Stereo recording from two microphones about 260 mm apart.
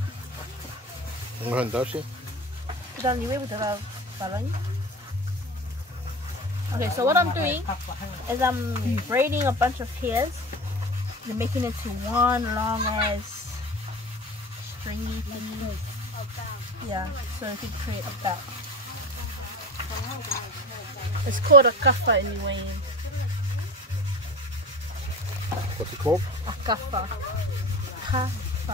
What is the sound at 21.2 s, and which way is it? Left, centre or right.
Speech, right.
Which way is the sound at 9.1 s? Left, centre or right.
Centre.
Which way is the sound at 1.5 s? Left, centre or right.
Centre.